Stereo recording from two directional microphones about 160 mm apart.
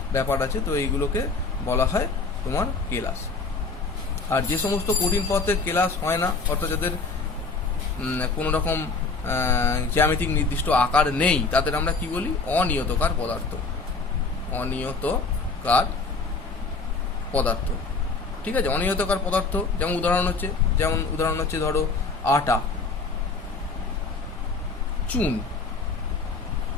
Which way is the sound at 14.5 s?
10° left (ahead or behind).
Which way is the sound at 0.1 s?
15° left (ahead or behind).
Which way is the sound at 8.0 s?
10° left (ahead or behind).